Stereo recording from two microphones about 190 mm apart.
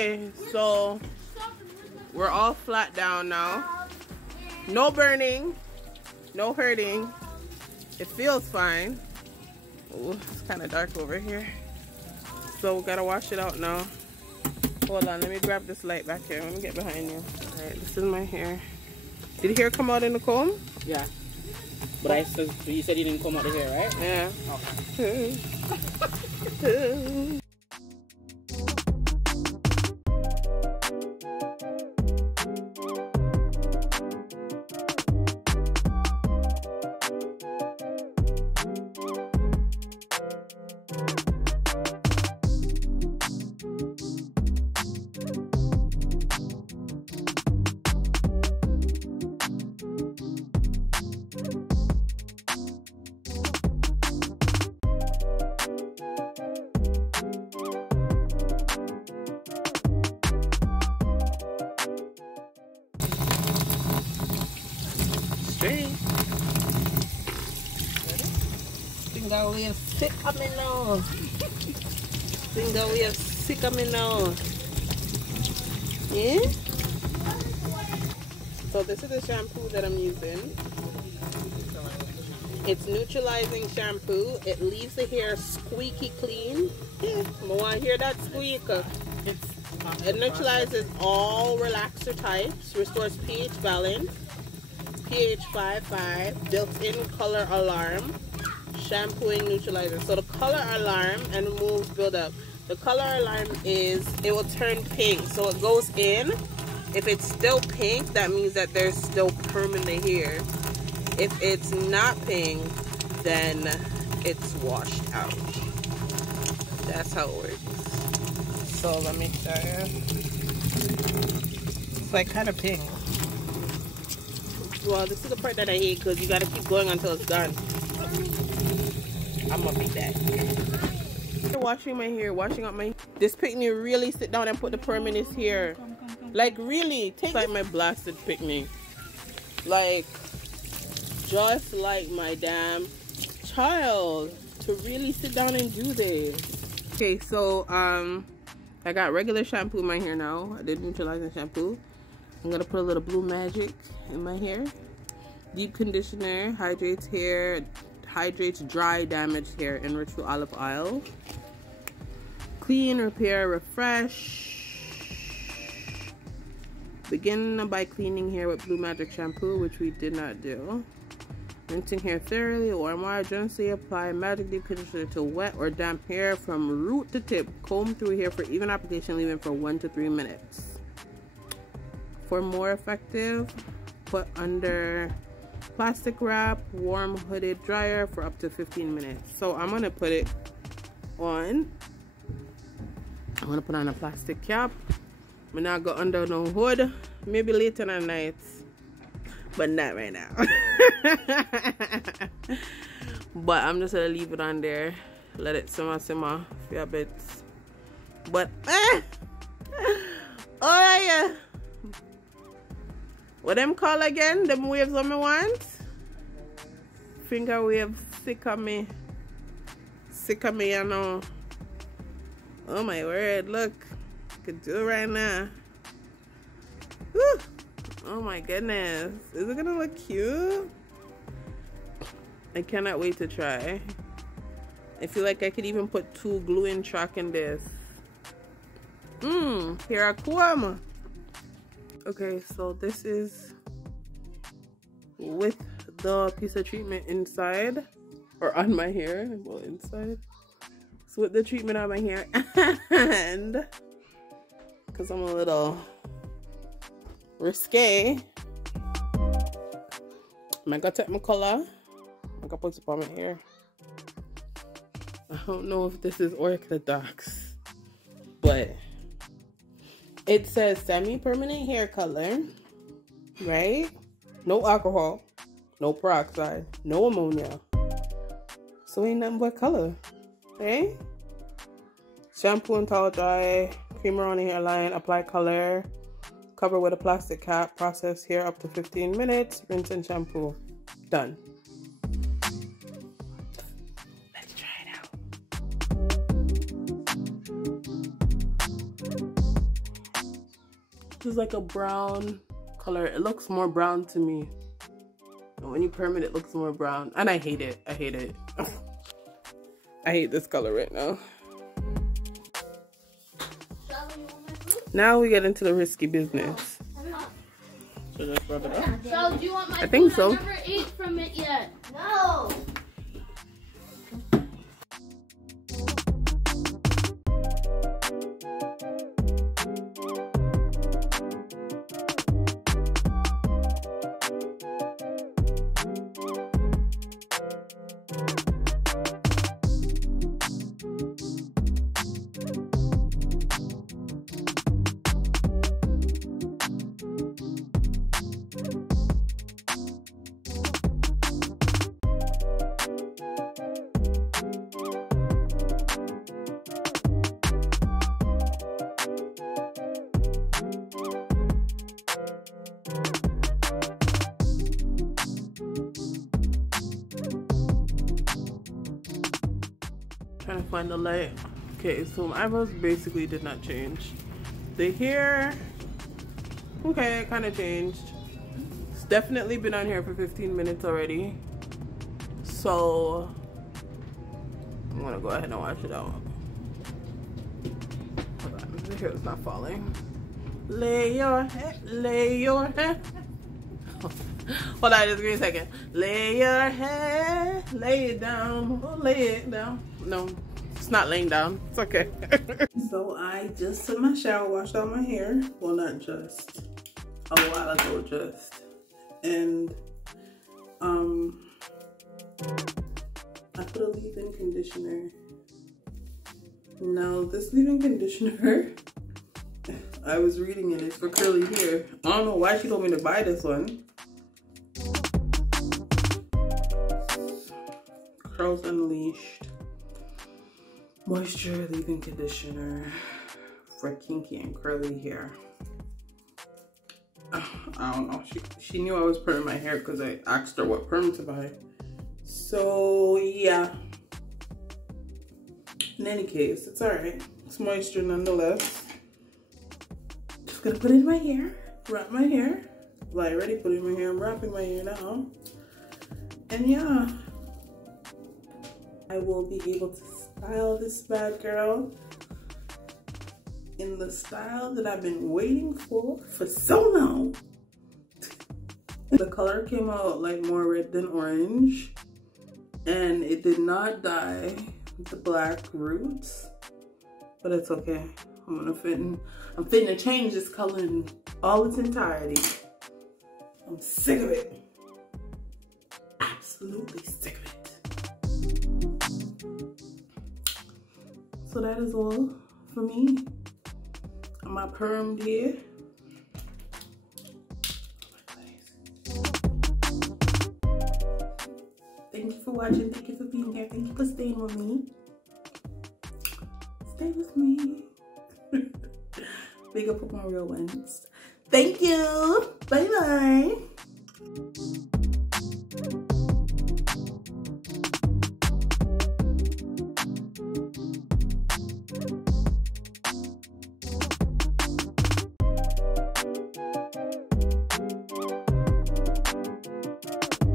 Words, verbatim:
Okay, so we're all flat down now. No burning, no hurting. It feels fine. Oh, it's kind of dark over here. So we gotta wash it out now. Hold on, let me grab this light back here. Let me get behind you. Alright, this is my hair. Did hair come out in the comb? Yeah. But I said, you said you didn't comb out the hair, right? Yeah. Okay. Finger we have sick of me now. Finger we have sick of me now. Yeah? So this is the shampoo that I'm using. It's neutralizing shampoo. It leaves the hair squeaky clean. Yeah, I want to hear that squeak. It's, it neutralizes all relaxer types, restores pH balance, pH five five, built-in color alarm, shampooing neutralizer. So the color alarm and removes buildup. The color alarm is, it will turn pink. So it goes in. If it's still pink, that means that there's still perm in the hair. If it's not pink, then it's washed out. That's how it works. So let me show you. It's like kind of pink. Well, this is the part that I hate because you got to keep going until it's done. I'm gonna be back. Washing my hair, washing up my. This picnic really sit down and put the perm in his hair. Like really, take like my blasted picnic. Like, just like my damn child to really sit down and do this. Okay, so um, I got regular shampoo in my hair now. I did neutralizing shampoo. I'm gonna put a little Blue Magic in my hair. Deep conditioner, hydrates hair. Hydrates dry damaged hair, enriched with olive oil. Clean, repair, refresh. Begin by cleaning hair with Blue Magic shampoo, which we did not do. Rinsing hair thoroughly, warm water, gently apply Magic Deep Conditioner to wet or damp hair from root to tip. Comb through hair for even application, leaving for one to three minutes. For more effective, put under plastic wrap, warm hooded dryer for up to fifteen minutes. So I'm gonna put it on. I'm gonna put on a plastic cap. I'm not go under no hood. Maybe later at night, but not right now. But I'm just gonna leave it on there. Let it simmer, simmer for a bit. But eh, oh yeah. What them call again? Them waves on me want? Finger wave sick of me. Sick of me, you know. Oh my word, look. Could do it right now. Whew. Oh my goodness. Is it gonna look cute? I cannot wait to try. I feel like I could even put two glue-in track in this. Mmm, here I come. Okay, so this is with the piece of treatment inside or on my hair. Well, inside. So with the treatment on my hair, and because I'm a little risque, I'm gonna take my color. I'm gonna put it on my hair. I don't know if this is orthodox, but it says semi-permanent hair color, right? No alcohol, no peroxide, no ammonia. So ain't nothing but color, right? Shampoo and towel dry, cream around the hairline, apply color, cover with a plastic cap, process hair up to fifteen minutes, rinse and shampoo. Done. Let's try it out. This is like a brown color. It looks more brown to me. And when you perm it, it looks more brown. And I hate it. I hate it. I hate this color right now. Now we get into the risky business. So just rub it up. So do you want my I think so. I never ate from it yet. No. Trying to find the light. Okay, so my eyebrows basically did not change. The hair, okay, it kind of changed. It's definitely been on here for fifteen minutes already. So I'm gonna go ahead and wash it out. Hold on, the hair is not falling. Lay your head, lay your head. Hold on, just give me a second. Lay your head, lay it down, oh, lay it down. No, it's not laying down. It's okay. So I just took my shower, washed out my hair. Well, not just. A while ago, just. And um, I put a leave-in conditioner. Now, this leave-in conditioner, I was reading it. It's for curly hair. I don't know why she told me to buy this one. Curls Unleashed Moisture Leave-In Conditioner for kinky and curly hair. Uh, I don't know. She, she knew I was perming my hair because I asked her what perm to buy. So, yeah. In any case, it's alright. It's moisture nonetheless. Just gonna put it in my hair. Wrap my hair. Well, I already put it in my hair. I'm wrapping my hair now. And yeah. I will be able to style this bad girl in the style that I've been waiting for for so long. The color came out like more red than orange, and it did not dye the black roots, but it's okay. I'm gonna fit in. I'm fitting to change this color in all its entirety. I'm sick of it. Absolutely sick of it. So that is all for me. My permed hair. Thank you for watching. Thank you for being here. Thank you for staying with me. Stay with me. Big up with my real ones. Thank you. Bye bye.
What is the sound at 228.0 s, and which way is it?
Speech, 10° left (ahead or behind).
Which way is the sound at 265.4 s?
30° left (ahead or behind).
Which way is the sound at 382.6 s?
Centre (ahead or behind).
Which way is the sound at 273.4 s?
15° left (ahead or behind).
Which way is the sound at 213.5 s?
5° left (ahead or behind).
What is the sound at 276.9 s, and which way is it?
Speech, centre (ahead or behind).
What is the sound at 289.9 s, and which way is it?
Speech, 15° left (ahead or behind).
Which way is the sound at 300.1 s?
Centre (ahead or behind).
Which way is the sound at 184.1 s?
15° left (ahead or behind).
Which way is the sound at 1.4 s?
Centre (ahead or behind).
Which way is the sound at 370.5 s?
5° left (ahead or behind).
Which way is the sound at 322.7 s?
20° left (ahead or behind).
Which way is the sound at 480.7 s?
Centre (ahead or behind).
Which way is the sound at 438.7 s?
15° left (ahead or behind).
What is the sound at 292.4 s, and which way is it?
Music, centre (ahead or behind).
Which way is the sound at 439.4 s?
5° left (ahead or behind).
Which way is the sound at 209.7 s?
5° left (ahead or behind).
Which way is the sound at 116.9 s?
Centre (ahead or behind).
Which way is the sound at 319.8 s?
10° left (ahead or behind).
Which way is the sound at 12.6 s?
Centre (ahead or behind).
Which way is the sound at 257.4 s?
20° left (ahead or behind).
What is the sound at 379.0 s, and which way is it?
Speech, centre (ahead or behind).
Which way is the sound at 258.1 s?
Centre (ahead or behind).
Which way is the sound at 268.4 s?
25° left (ahead or behind).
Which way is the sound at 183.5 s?
Centre (ahead or behind).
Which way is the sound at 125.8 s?
5° right (ahead or behind).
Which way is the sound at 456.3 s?
Centre (ahead or behind).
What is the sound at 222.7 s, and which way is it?
Speech, centre (ahead or behind).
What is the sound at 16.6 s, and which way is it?
Speech, centre (ahead or behind).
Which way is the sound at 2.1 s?
5° right (ahead or behind).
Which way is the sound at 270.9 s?
25° left (ahead or behind).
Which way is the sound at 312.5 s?
Centre (ahead or behind).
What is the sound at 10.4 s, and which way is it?
Speech, 20° left (ahead or behind).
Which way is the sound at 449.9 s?
Centre (ahead or behind).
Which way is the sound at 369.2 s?
Centre (ahead or behind).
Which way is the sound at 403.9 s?
Centre (ahead or behind).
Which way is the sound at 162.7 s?
10° left (ahead or behind).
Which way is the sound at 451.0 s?
15° left (ahead or behind).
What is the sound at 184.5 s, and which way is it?
Speech, 15° left (ahead or behind).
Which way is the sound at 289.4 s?
Centre (ahead or behind).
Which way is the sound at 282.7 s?
15° left (ahead or behind).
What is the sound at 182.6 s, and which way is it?
Speech, 10° left (ahead or behind).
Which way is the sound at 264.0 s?
Centre (ahead or behind).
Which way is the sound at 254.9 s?
10° left (ahead or behind).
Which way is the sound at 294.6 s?
10° left (ahead or behind).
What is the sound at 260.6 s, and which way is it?
Speech, 30° left (ahead or behind).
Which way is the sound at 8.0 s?
15° left (ahead or behind).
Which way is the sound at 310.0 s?
15° left (ahead or behind).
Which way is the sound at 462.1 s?
Centre (ahead or behind).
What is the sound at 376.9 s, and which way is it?
Speech, centre (ahead or behind).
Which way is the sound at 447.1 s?
Centre (ahead or behind).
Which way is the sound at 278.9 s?
20° left (ahead or behind).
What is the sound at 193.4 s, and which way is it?
Speech, 20° left (ahead or behind).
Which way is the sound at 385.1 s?
Centre (ahead or behind).